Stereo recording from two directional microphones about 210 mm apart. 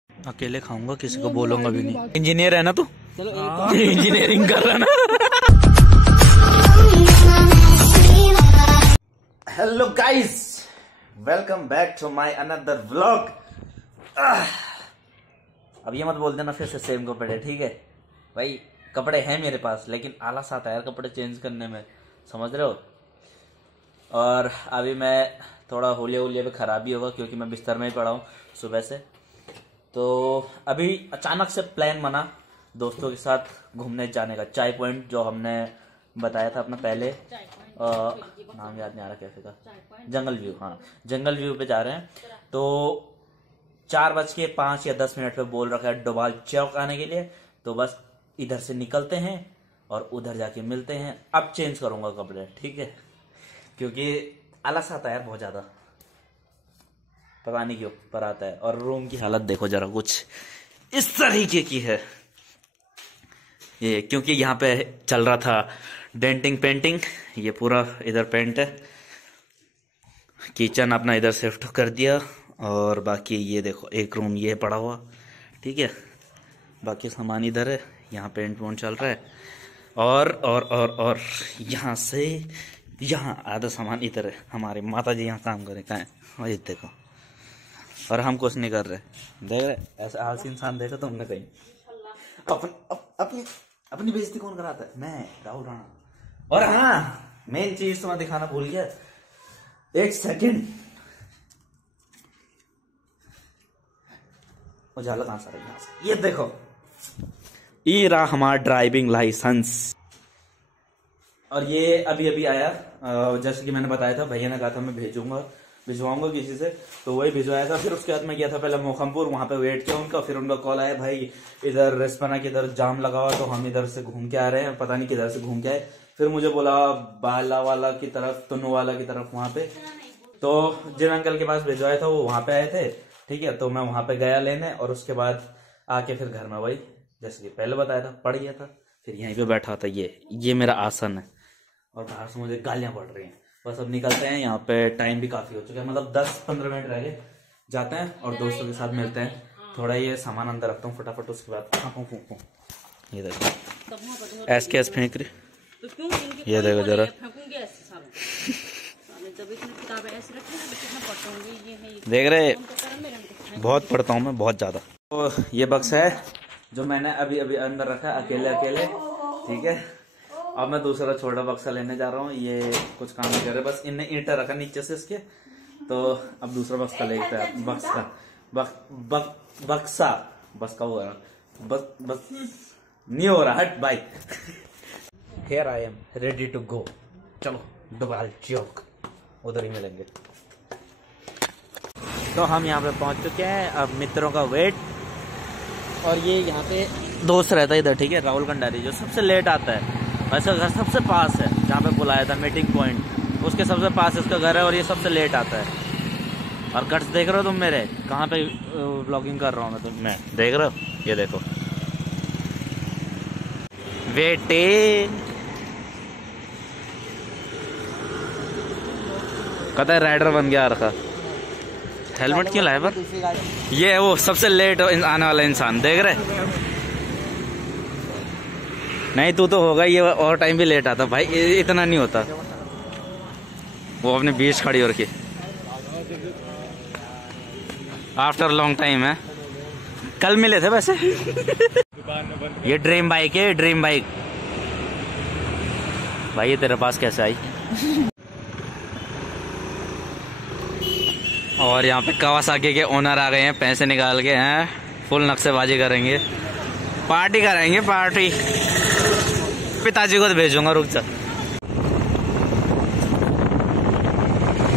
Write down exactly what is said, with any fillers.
अकेले खाऊंगा, किसी को बोलूंगा भी नहीं। इंजीनियर है ना तू? इंजीनियरिंग कर रहा ना। Hello guys, welcome back to my another vlog. अब ये मत बोल देना फिर से सेम कपड़े, ठीक है भाई? कपड़े हैं मेरे पास, लेकिन आलस आता है यार कपड़े चेंज करने में, समझ रहे हो? और अभी मैं थोड़ा होलिया होलिया पे खराबी होगा क्योंकि मैं बिस्तर में ही पड़ा हूँ सुबह से। तो अभी अचानक से प्लान बना दोस्तों के साथ घूमने जाने का, चाय पॉइंट जो हमने बताया था अपना पहले, आ, नाम याद नहीं आ रहा कैफे का, जंगल व्यू। हाँ, जंगल व्यू पे जा रहे हैं। तो चार बज के पांच या दस मिनट पे बोल रखा है डोभाल चौक आने के लिए। तो बस इधर से निकलते हैं और उधर जाके मिलते हैं। अब चेंज करूंगा कपड़े, ठीक है? क्योंकि आलस आता है यार बहुत ज्यादा, पता नहीं क्यों पर आता है। और रूम की हालत देखो जरा, कुछ इस तरीके की है ये, क्योंकि यहाँ पे चल रहा था डेंटिंग पेंटिंग। ये पूरा इधर पेंट है। किचन अपना इधर शिफ्ट कर दिया और बाकी ये देखो एक रूम ये पड़ा हुआ, ठीक है? बाकी सामान इधर है, यहाँ पेंट वोंट चल रहा है। और और और और यहाँ से यहाँ आधा सामान इधर है। हमारे माता जी यहाँ काम करे कहाँ है, ये देखो। और हम कुछ नहीं कर रहे, देख रहे? ऐसे आलसी इंसान देखो तुमने कहीं? अपन अप, अपनी अपनी बेइज्जती कौन कराता है? मैं, राहुल राणा। और हाँ, मेन चीज तो मैं दिखाना भूल गया, एक सेकेंड। उजाला कहां से आ रहा है? ये देखो, ये रहा हमारा ड्राइविंग लाइसेंस। और ये अभी अभी आया, जैसे कि मैंने बताया था, भैया ने कहा था मैं भेजूंगा भिजवाऊंगा किसी से, तो वही भिजवाया था। फिर उसके बाद मैं गया था पहले मोखमपुर, वहां पे वेट किया उनका। फिर उनका कॉल आया, भाई इधर रेस्पना के इधर जाम लगा हुआ, तो हम इधर से घूम के आ रहे हैं, पता नहीं किधर से घूम के आए। फिर मुझे बोला बाला वाला की तरफ, तुन्नू वाला की तरफ, वहां पे। तो जिन अंकल के पास भिजवाया था वो वहां पे आए थे, ठीक है? तो मैं वहां पे गया लेने, और उसके बाद आके फिर घर में वही जैसे कि पहले बताया था पड़ गया था। फिर यहीं पे बैठा था, ये ये मेरा आसन है। और बाहर से मुझे गालियां पड़ रही हैं। बस अब निकलते हैं, यहाँ पे टाइम भी काफी हो चुका है, मतलब दस पंद्रह मिनट रह गए। जाते हैं और दोस्तों के साथ मिलते हैं। थोड़ा ये सामान अंदर रखता हूँ फटाफट, उसके बाद हाँ फूक। ये देखो ऐस के ऐस फेंक रही, ये देखो जरा। देख रहे, बहुत पढ़ता हूँ मैं, बहुत ज्यादा। तो ये बक्सा है जो मैंने अभी अभी अंदर रखा है अकेले अकेले, ठीक है? अब मैं दूसरा छोटा बक्सा लेने जा रहा हूँ। ये कुछ काम नहीं कर रहे, बस इनने ईंटा रखा नीचे से इसके। तो अब दूसरा बक्सा लेता है, बक्सा बक, बक, बक्सा बस का हो रहा, बस बस नहीं हो रहा, हट भाई। Here I am ready to go. चलो डोभाल चौक, उधर ही मिलेंगे। तो हम यहाँ पे पहुंच चुके हैं, अब मित्रों का वेट। और ये यहाँ पे दोस्त रहता है इधर, ठीक है? राहुल कंडारी, जो सबसे लेट आता है। वैसे घर सबसे पास है, जहाँ पे बुलाया था मीटिंग पॉइंट, उसके सबसे पास इसका घर है। और ये सबसे लेट आता है। और कट्स देख रहे हो तुम मेरे, कहाँ पे व्लॉगिंग कर रहा हूँ मैं, तुम मैं देख रहे हो? ये देखो बेटे, कहता है राइडर बन गया रखा। हेलमेट क्यों लाया पर? ये है वो सबसे लेट आने वाला इंसान, देख रहे? नहीं तू तो होगा, ये और टाइम भी लेट आता भाई, इतना नहीं होता। वो अपने बीच खड़ी और की आफ्टर लॉन्ग टाइम है। कल मिले थे वैसे। ये ड्रीम बाइक है, ड्रीम बाइक। भाई ये तेरे पास कैसे आई? और यहाँ पे कावासाकी के ओनर आ गए हैं, पैसे निकाल के हैं, फुल नक्शेबाजी करेंगे, पार्टी करेंगे पार्टी। पिताजी को तो भेजूंगा, रुक जा।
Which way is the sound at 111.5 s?
15° right (ahead or behind).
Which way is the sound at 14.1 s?
15° right (ahead or behind).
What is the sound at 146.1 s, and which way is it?
Speech, 15° right (ahead or behind).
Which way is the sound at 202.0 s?
15° right (ahead or behind).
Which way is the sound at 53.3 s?
15° right (ahead or behind).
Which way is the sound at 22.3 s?
15° right (ahead or behind).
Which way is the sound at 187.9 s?
15° right (ahead or behind).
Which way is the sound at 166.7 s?
20° right (ahead or behind).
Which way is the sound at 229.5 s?
15° left (ahead or behind).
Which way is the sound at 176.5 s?
15° right (ahead or behind).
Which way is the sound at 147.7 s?
15° right (ahead or behind).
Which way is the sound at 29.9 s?
20° right (ahead or behind).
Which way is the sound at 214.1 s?
Centre (ahead or behind).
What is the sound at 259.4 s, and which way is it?
Speech, centre (ahead or behind).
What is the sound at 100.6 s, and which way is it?
Speech, centre (ahead or behind).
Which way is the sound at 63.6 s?
Centre (ahead or behind).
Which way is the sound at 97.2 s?
15° right (ahead or behind).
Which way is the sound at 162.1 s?
Centre (ahead or behind).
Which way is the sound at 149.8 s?
15° right (ahead or behind).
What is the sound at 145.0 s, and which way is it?
Speech, 50° right (ahead or behind).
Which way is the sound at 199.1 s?
5° right (ahead or behind).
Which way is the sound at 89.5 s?
30° right (ahead or behind).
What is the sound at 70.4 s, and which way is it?
Speech, 5° left (ahead or behind).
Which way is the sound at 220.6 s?
Centre (ahead or behind).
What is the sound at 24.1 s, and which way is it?
Speech, 15° right (ahead or behind).